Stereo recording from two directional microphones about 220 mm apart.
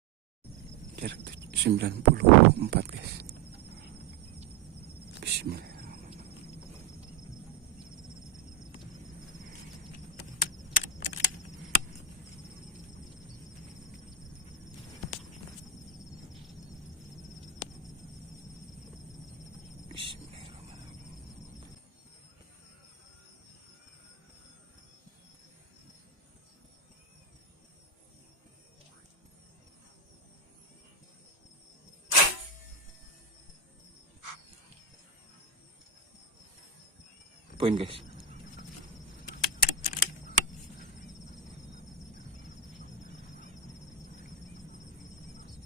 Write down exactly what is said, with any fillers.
jarak sembilan puluh empat guys. Bismillah. Poin guys.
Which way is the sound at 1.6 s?
50° right (ahead or behind).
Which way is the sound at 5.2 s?
45° right (ahead or behind).